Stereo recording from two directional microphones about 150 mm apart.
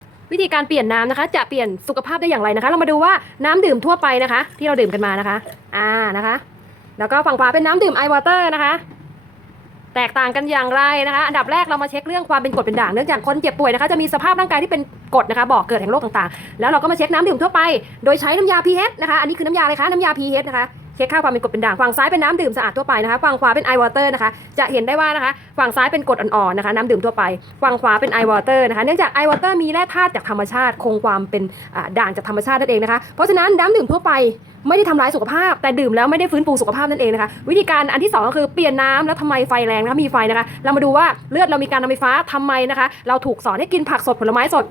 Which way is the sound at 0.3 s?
Centre (ahead or behind).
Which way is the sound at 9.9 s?
5° left (ahead or behind).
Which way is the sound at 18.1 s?
25° right (ahead or behind).